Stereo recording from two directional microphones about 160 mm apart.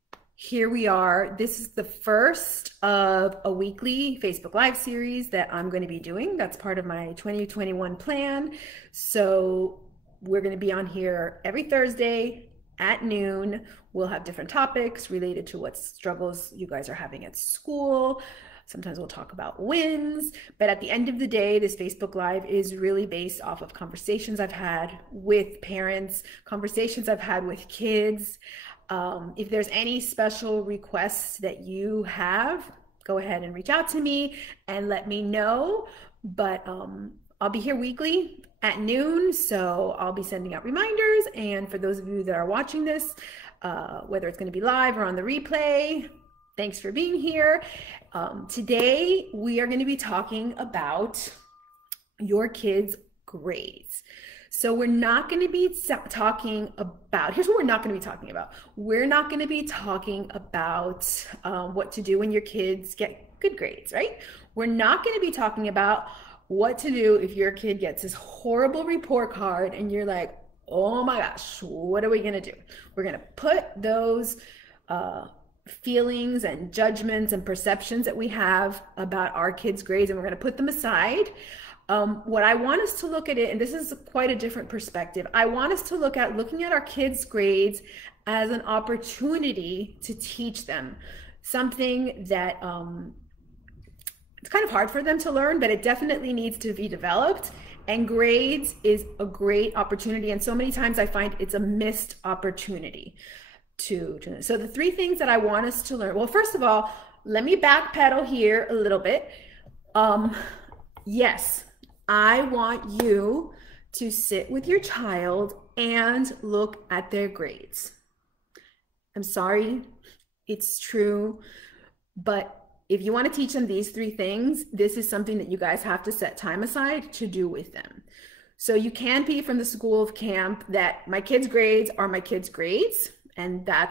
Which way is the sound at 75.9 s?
20° right (ahead or behind).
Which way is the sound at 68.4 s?
50° right (ahead or behind).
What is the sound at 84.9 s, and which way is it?
A woman's voice, 15° right (ahead or behind).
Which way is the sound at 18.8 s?
20° right (ahead or behind).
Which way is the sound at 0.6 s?
15° right (ahead or behind).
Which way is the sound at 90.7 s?
20° right (ahead or behind).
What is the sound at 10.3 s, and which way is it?
A woman's voice, 20° right (ahead or behind).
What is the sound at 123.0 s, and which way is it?
A woman's voice, 20° right (ahead or behind).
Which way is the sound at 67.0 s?
15° right (ahead or behind).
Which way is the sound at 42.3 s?
15° right (ahead or behind).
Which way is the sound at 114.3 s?
20° right (ahead or behind).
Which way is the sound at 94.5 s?
15° right (ahead or behind).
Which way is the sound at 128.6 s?
15° right (ahead or behind).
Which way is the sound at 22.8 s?
15° right (ahead or behind).